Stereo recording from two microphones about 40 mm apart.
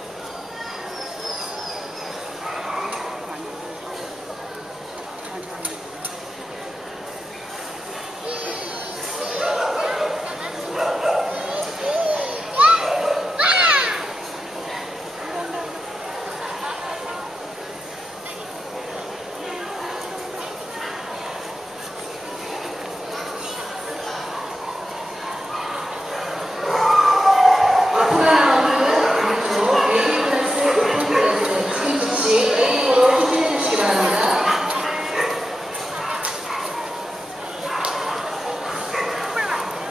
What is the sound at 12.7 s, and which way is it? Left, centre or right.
Children playing, centre.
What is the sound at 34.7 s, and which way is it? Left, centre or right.
Dog, centre.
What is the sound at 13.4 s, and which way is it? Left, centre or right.
Children playing, right.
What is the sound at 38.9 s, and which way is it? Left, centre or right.
Bow-wow, centre.